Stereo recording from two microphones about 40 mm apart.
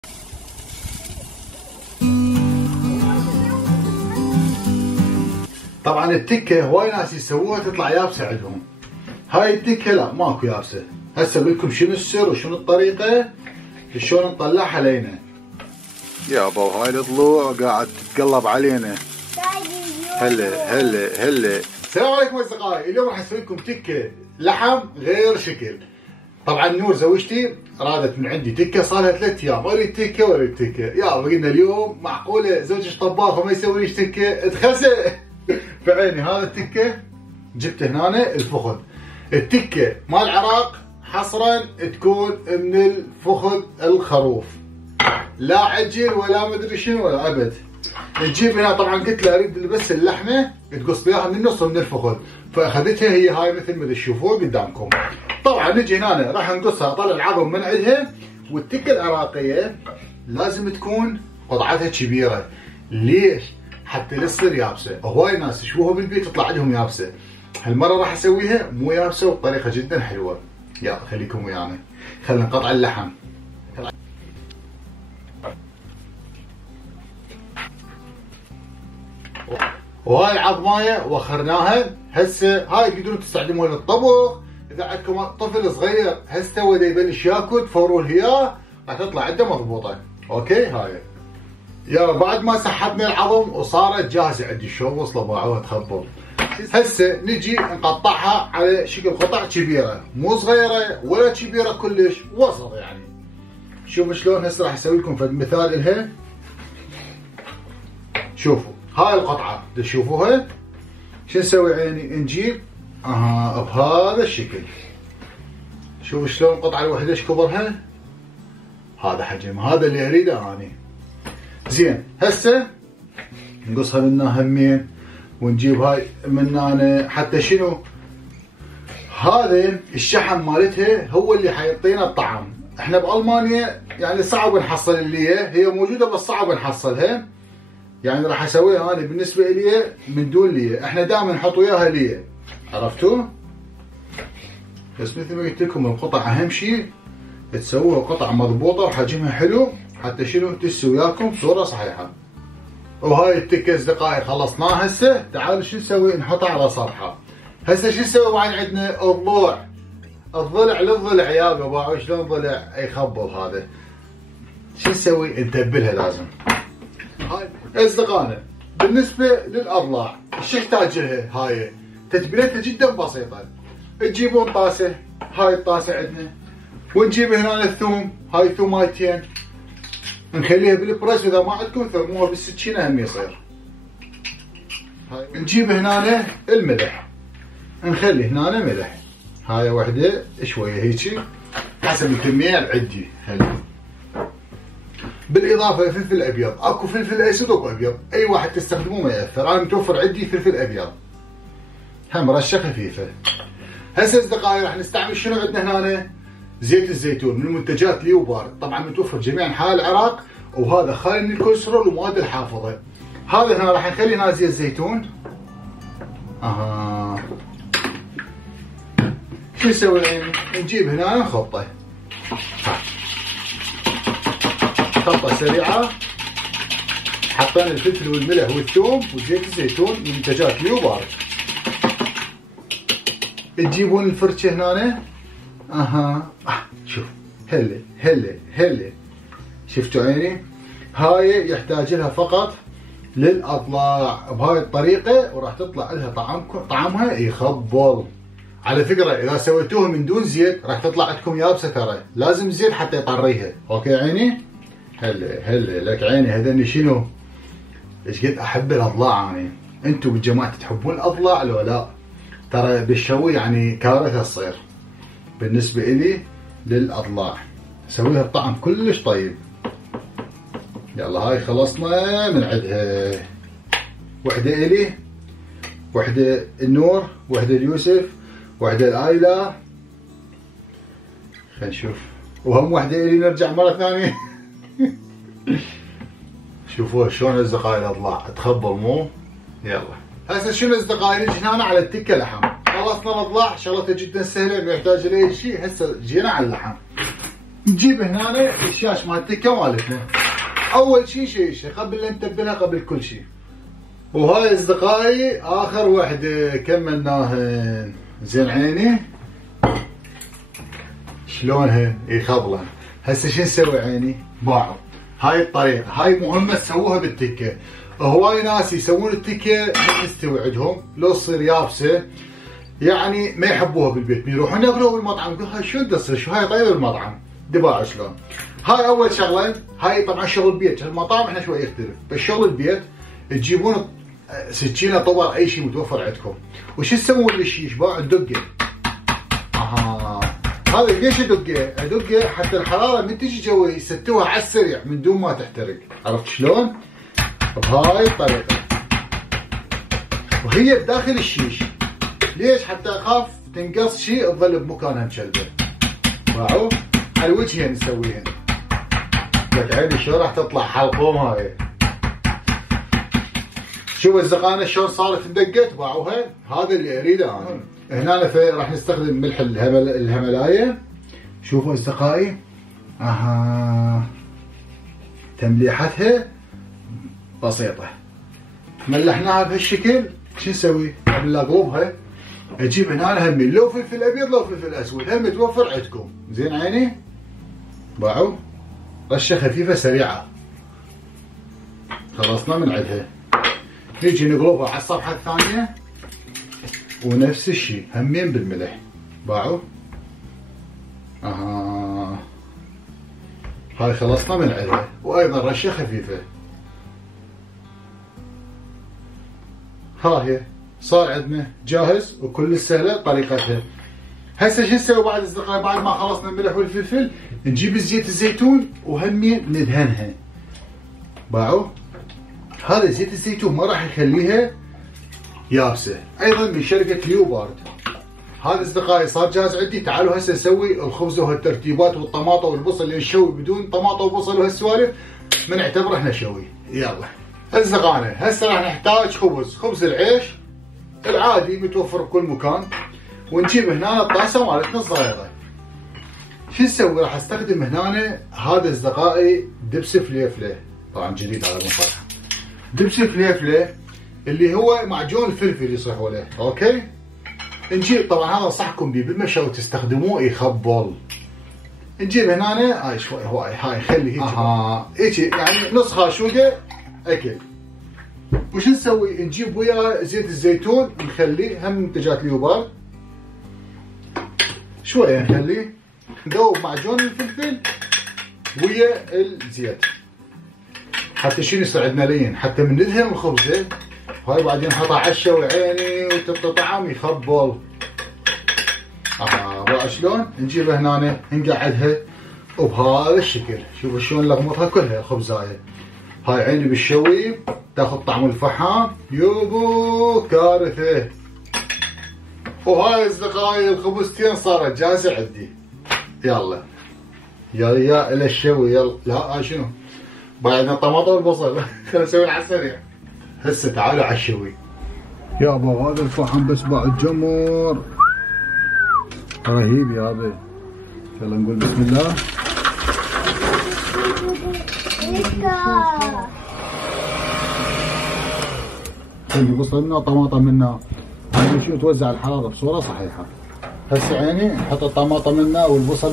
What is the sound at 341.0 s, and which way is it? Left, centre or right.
Speech, left.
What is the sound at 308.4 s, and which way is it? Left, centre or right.
Speech, right.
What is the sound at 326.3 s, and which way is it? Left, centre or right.
Speech, left.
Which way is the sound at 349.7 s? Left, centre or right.
Left.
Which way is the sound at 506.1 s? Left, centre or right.
Right.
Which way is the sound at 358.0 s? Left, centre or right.
Left.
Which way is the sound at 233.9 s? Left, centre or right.
Left.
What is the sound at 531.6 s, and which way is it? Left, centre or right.
Speech, left.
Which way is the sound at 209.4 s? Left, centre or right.
Left.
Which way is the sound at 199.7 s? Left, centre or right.
Left.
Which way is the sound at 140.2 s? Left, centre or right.
Left.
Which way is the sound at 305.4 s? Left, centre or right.
Left.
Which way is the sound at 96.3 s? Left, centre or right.
Left.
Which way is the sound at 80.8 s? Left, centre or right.
Left.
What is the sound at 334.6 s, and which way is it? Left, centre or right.
Speech, left.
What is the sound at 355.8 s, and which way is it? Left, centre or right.
Music, left.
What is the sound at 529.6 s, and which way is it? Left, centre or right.
Speech, left.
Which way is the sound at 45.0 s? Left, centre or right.
Left.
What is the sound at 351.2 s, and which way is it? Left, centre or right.
Speech, left.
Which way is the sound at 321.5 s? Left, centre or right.
Right.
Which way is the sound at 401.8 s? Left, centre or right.
Left.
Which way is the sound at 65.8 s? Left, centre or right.
Left.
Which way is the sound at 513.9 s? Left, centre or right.
Left.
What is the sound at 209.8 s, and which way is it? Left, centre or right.
Speech, left.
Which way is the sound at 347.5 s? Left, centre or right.
Left.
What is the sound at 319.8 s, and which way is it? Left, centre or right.
A man's voice, left.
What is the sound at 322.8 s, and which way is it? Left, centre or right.
A man's voice, left.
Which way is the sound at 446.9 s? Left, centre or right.
Left.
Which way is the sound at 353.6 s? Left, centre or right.
Left.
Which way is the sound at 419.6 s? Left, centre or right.
Left.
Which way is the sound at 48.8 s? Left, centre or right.
Left.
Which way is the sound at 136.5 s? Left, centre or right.
Left.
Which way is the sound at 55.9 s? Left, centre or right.
Left.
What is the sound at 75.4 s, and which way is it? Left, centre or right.
Music, left.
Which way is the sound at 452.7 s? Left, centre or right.
Right.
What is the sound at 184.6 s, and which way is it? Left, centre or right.
Music, left.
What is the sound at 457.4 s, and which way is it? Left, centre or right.
Music, left.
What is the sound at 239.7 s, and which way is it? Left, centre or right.
Speech, left.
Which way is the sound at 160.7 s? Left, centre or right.
Left.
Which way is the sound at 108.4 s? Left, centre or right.
Left.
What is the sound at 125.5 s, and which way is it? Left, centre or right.
Speech, left.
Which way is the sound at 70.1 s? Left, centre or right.
Right.